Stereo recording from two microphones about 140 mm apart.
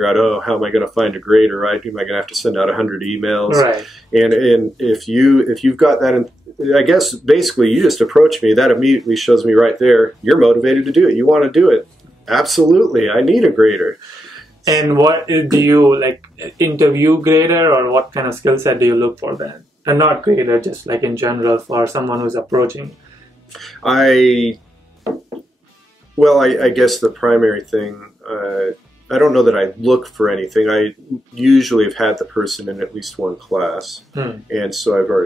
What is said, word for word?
out, oh, how am I going to find a grader, right? Am I going to have to send out a hundred emails? Right. And and if you if you've got that, in, I guess basically you just approach me. That immediately shows me right there you're motivated to do it. You want to do it. Absolutely, I need a grader. And what do you like? Interview grader, or what kind of skill set do you look for then? And not grader, just like in general for someone who's approaching. I well, I, I guess the primary thing. Uh, I don't know that I look for anything. I usually have had the person in at least one class, hmm. and so I've already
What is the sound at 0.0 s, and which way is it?
Speech, centre (ahead or behind).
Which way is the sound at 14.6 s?
25° right (ahead or behind).